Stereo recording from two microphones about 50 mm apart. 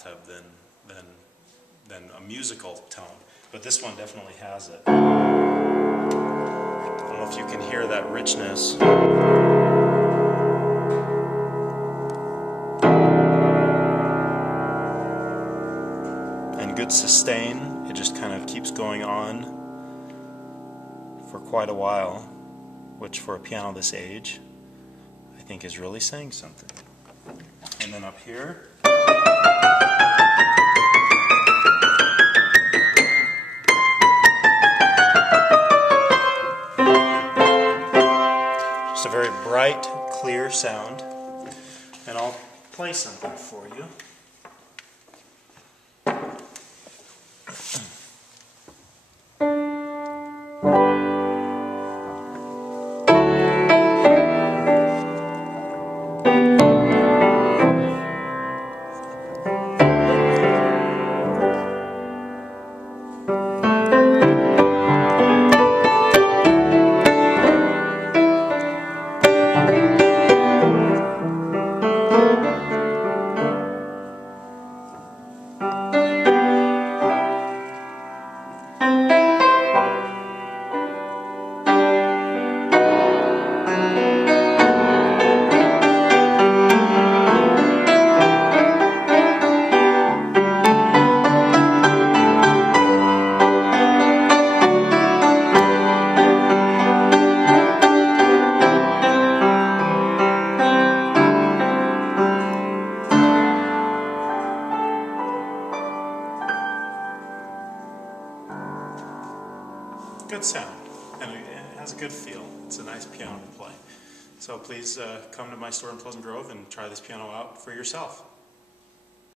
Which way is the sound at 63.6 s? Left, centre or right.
Centre.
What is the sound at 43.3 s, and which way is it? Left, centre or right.
Speech, left.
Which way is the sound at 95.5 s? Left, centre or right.
Centre.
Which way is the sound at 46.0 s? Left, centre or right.
Centre.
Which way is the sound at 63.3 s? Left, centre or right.
Centre.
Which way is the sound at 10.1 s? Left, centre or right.
Centre.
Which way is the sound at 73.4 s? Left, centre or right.
Centre.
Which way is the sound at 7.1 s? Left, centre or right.
Centre.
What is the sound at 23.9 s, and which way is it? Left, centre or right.
Speech, centre.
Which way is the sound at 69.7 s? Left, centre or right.
Centre.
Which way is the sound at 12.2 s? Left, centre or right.
Right.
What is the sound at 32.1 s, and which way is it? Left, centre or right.
Keyboard, centre.